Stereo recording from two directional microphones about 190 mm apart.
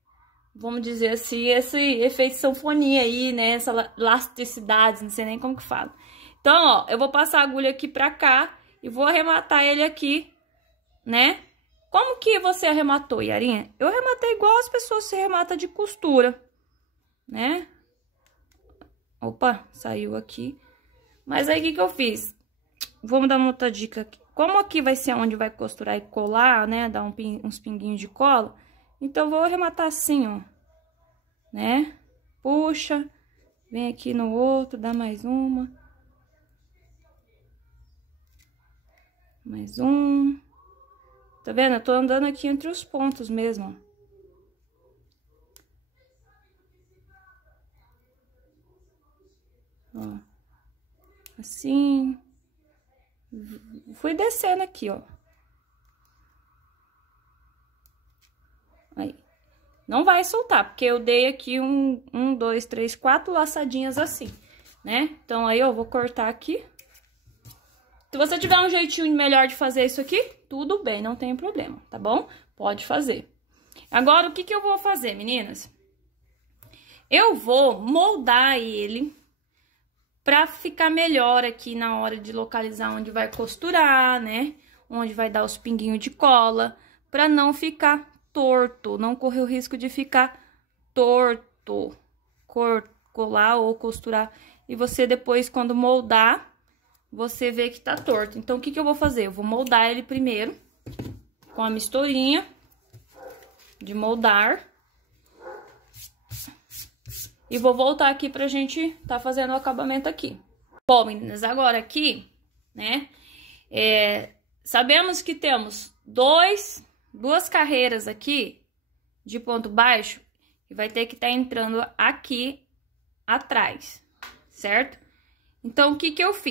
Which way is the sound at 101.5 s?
35° right (ahead or behind).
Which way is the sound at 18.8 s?
40° right (ahead or behind).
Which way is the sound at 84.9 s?
40° right (ahead or behind).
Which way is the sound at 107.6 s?
35° right (ahead or behind).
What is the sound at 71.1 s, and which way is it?
A woman's voice, 35° right (ahead or behind).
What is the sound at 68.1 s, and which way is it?
A woman's voice, 30° right (ahead or behind).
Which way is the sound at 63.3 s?
40° right (ahead or behind).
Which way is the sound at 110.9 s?
35° right (ahead or behind).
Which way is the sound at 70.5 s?
25° right (ahead or behind).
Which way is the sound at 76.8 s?
40° right (ahead or behind).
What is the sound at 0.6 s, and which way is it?
A woman's voice, 20° right (ahead or behind).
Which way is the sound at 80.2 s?
40° right (ahead or behind).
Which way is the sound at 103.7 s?
35° right (ahead or behind).